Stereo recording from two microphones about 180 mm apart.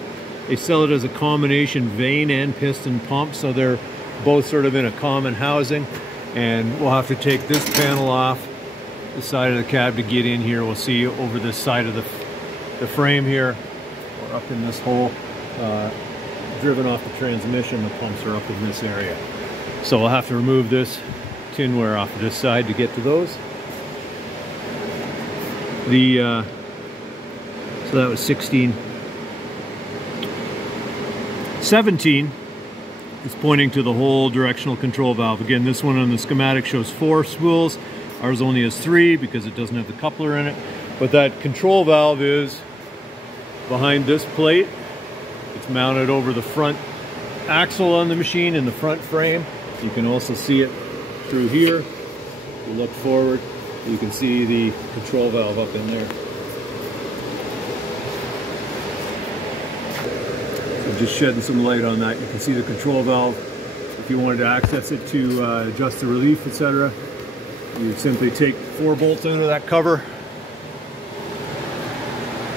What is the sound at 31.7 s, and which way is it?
Speech, centre (ahead or behind).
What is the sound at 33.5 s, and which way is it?
Speech, centre (ahead or behind).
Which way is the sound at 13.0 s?
5° left (ahead or behind).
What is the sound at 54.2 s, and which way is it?
Speech, 55° right (ahead or behind).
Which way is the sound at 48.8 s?
20° right (ahead or behind).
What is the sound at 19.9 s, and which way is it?
Speech, 5° right (ahead or behind).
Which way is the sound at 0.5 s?
Centre (ahead or behind).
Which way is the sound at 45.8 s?
5° left (ahead or behind).